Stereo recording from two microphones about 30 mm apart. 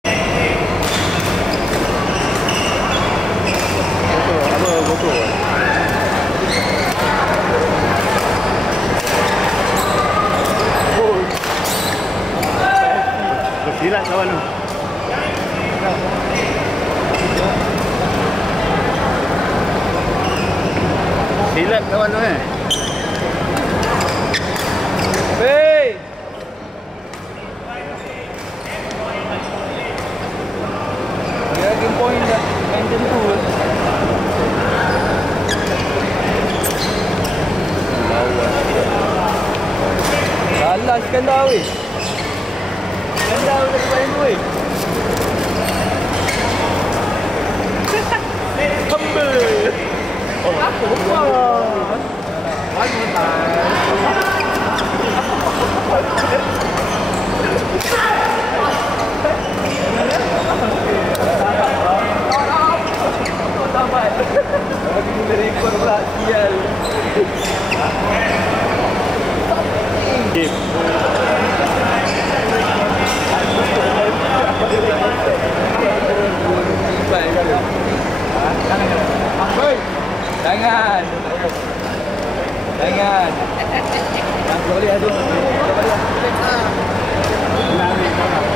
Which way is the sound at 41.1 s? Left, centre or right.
Right.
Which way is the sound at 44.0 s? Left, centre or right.
Centre.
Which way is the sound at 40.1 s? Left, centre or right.
Centre.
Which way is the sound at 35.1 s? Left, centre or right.
Centre.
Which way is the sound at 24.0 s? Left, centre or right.
Centre.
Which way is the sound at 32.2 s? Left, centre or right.
Centre.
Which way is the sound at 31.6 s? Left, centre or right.
Centre.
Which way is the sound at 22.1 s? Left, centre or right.
Centre.